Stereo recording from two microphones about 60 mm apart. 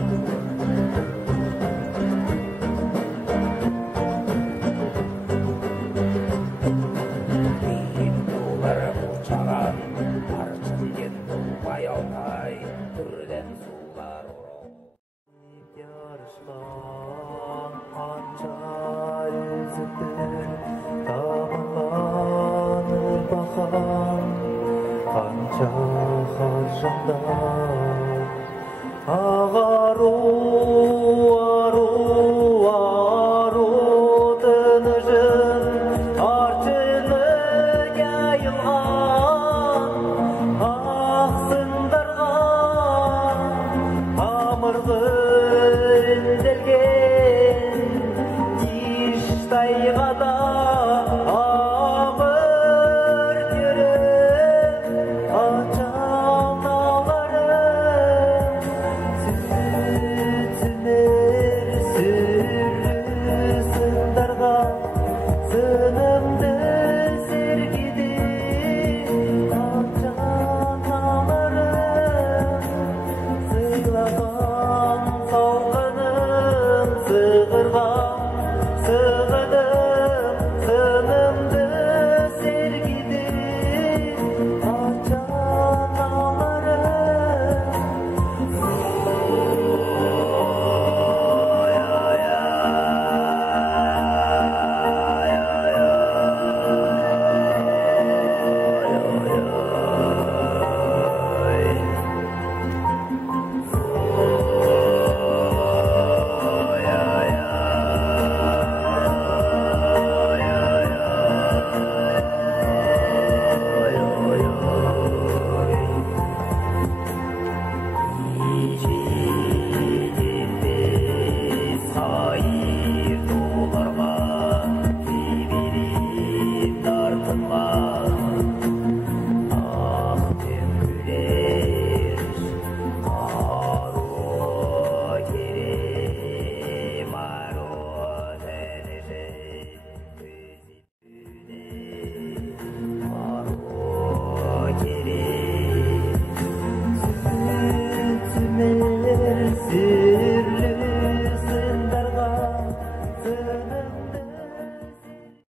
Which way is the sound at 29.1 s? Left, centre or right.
Left.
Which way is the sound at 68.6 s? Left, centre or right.
Left.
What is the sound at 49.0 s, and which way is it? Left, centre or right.
Music, left.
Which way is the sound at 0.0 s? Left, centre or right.
Left.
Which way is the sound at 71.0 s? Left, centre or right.
Left.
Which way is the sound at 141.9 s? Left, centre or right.
Left.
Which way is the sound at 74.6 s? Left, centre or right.
Left.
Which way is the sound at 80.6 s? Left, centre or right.
Left.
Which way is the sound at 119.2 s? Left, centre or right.
Left.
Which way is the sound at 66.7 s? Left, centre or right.
Left.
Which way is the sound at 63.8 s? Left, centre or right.
Left.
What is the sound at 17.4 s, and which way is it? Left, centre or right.
Music, left.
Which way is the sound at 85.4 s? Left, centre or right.
Left.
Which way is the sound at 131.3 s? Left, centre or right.
Left.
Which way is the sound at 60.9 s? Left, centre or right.
Left.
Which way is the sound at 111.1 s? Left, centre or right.
Left.